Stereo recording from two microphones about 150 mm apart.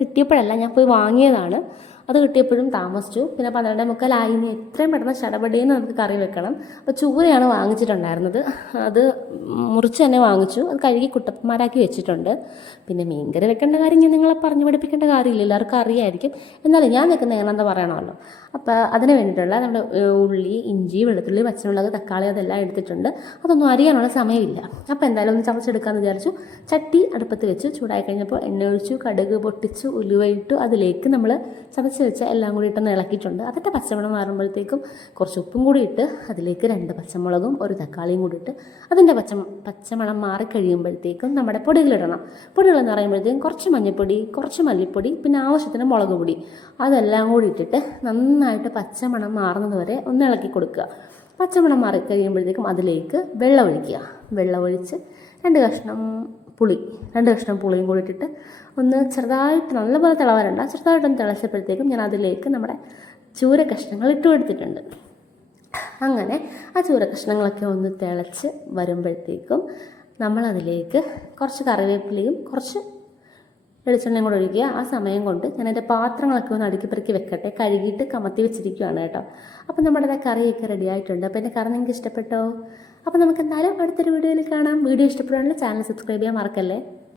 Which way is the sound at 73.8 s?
25° left (ahead or behind).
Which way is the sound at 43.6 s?
35° left (ahead or behind).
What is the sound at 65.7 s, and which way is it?
A woman's voice, 15° left (ahead or behind).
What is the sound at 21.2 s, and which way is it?
A woman's voice, 25° left (ahead or behind).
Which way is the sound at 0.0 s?
45° left (ahead or behind).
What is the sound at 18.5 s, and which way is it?
A woman's voice, 20° left (ahead or behind).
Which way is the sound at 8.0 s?
50° left (ahead or behind).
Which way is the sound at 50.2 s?
40° left (ahead or behind).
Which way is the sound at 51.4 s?
25° left (ahead or behind).